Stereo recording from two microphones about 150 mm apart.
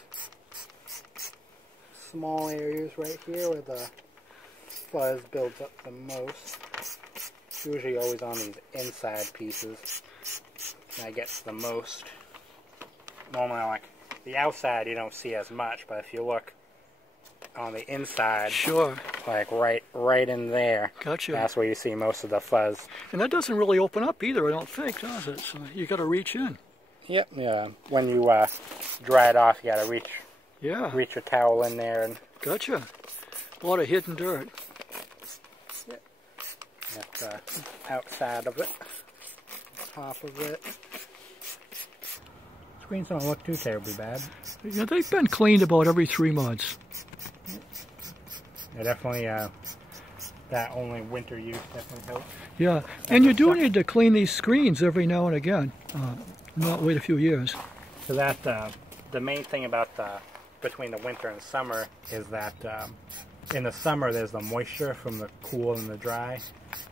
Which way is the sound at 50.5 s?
Centre (ahead or behind).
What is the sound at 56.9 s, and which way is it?
Speech, centre (ahead or behind).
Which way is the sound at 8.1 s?
20° left (ahead or behind).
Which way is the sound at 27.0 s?
35° right (ahead or behind).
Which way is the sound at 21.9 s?
15° right (ahead or behind).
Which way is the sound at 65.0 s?
25° right (ahead or behind).